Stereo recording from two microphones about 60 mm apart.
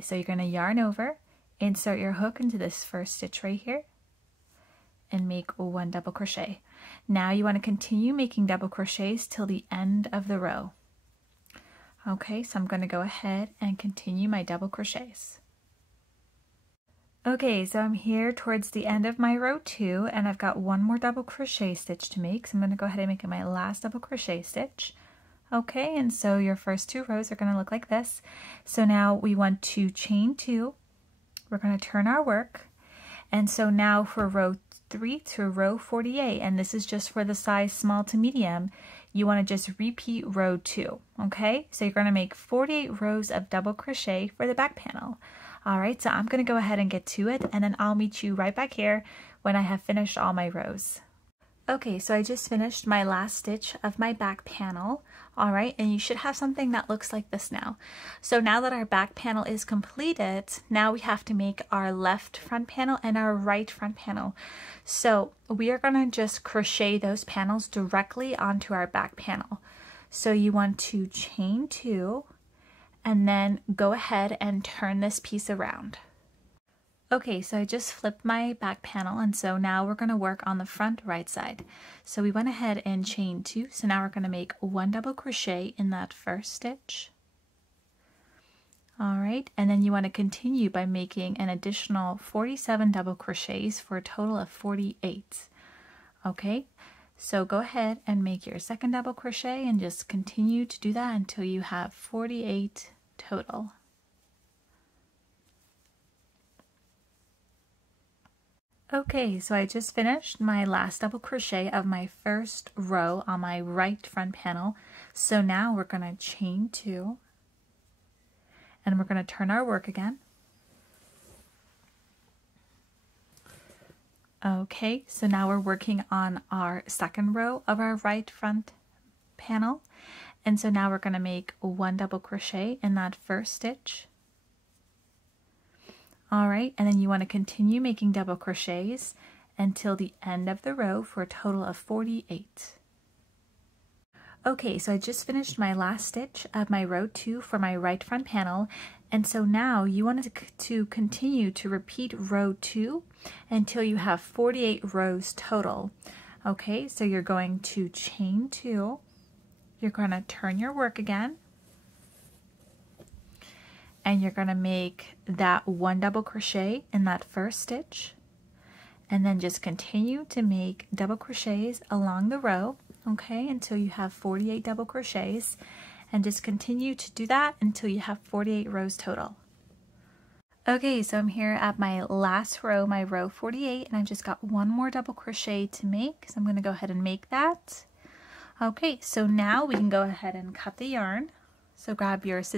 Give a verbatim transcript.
So you're going to yarn over, insert your hook into this first stitch right here, and make one double crochet. Now you want to continue making double crochets till the end of the row. Okay, so I'm going to go ahead and continue my double crochets. Okay, so I'm here towards the end of my row two, and I've got one more double crochet stitch to make, so I'm going to go ahead and make my last double crochet stitch. Okay, and so your first two rows are going to look like this. So now we want to chain two, we're going to turn our work, and so now for row three to row forty-eight, and this is just for the size small to medium, you want to just repeat row two. Okay, so you're going to make forty-eight rows of double crochet for the back panel. Alright, so I'm going to go ahead and get to it, and then I'll meet you right back here when I have finished all my rows. Okay, so I just finished my last stitch of my back panel. Alright, and you should have something that looks like this now. So now that our back panel is completed, now we have to make our left front panel and our right front panel. So we are going to just crochet those panels directly onto our back panel. So you want to chain two, and then go ahead and turn this piece around. Okay, so I just flipped my back panel, and so now we're going to work on the front right side. So we went ahead and chained two, so now we're going to make one double crochet in that first stitch. Alright, and then you want to continue by making an additional forty-seven double crochets for a total of forty-eight. Okay, so go ahead and make your second double crochet and just continue to do that until you have forty-eight total. Okay, so I just finished my last double crochet of my first row on my right front panel. So now we're going to chain two, and we're going to turn our work again. Okay, so now we're working on our second row of our right front panel, and so now we're going to make one double crochet in that first stitch. Alright, and then you want to continue making double crochets until the end of the row for a total of forty-eight. Okay, so I just finished my last stitch of my row two for my right front panel, and so now you want to, to continue to repeat row two until you have forty-eight rows total. Okay, so you're going to chain two, you're going to turn your work again, and you're going to make that one double crochet in that first stitch, and then just continue to make double crochets along the row, okay, until you have forty-eight double crochets, and just continue to do that until you have forty-eight rows total. Okay, so I'm here at my last row, my row forty-eight, and I've just got one more double crochet to make, so I'm going to go ahead and make that. Okay, so now we can go ahead and cut the yarn. So grab your scissors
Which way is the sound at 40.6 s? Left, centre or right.
Right.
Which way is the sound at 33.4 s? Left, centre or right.
Right.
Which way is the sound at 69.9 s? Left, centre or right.
Right.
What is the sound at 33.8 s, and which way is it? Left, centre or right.
Speech, right.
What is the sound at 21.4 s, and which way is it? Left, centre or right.
Speech, right.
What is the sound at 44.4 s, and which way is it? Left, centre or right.
Speech, right.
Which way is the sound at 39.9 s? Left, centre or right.
Centre.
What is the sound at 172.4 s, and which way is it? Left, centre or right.
Speech, centre.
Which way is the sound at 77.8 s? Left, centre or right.
Centre.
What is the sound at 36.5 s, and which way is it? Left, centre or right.
Speech, centre.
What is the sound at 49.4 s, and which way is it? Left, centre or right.
Speech, right.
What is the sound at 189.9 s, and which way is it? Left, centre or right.
Speech, centre.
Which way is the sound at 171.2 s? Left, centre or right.
Right.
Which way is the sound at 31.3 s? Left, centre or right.
Right.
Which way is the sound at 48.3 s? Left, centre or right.
Centre.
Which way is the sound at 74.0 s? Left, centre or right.
Centre.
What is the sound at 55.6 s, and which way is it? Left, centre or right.
A woman's voice, centre.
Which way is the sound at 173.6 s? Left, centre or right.
Right.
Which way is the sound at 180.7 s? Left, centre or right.
Centre.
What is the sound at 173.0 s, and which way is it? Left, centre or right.
Speech, right.